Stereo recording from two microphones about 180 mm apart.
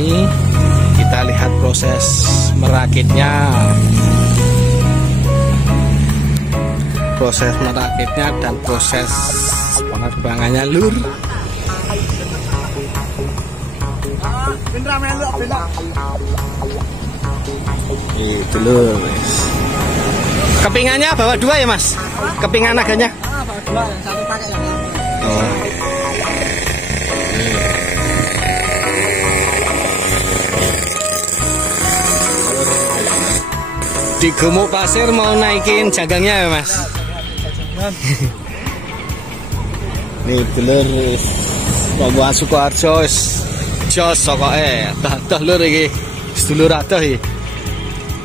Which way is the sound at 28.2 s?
65° left (ahead or behind).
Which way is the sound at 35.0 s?
25° right (ahead or behind).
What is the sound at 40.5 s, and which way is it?
Speech, 40° left (ahead or behind).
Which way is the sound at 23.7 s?
10° right (ahead or behind).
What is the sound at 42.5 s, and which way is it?
Speech, 10° left (ahead or behind).